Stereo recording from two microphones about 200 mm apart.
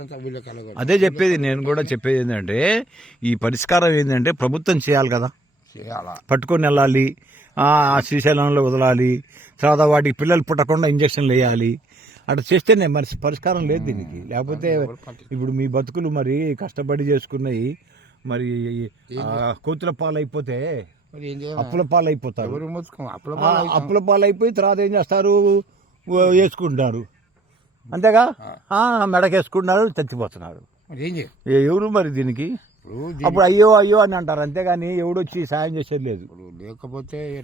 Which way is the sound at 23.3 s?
50° right (ahead or behind).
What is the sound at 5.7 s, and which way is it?
A man's voice, 15° left (ahead or behind).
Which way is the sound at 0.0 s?
65° left (ahead or behind).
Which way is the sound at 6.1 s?
10° right (ahead or behind).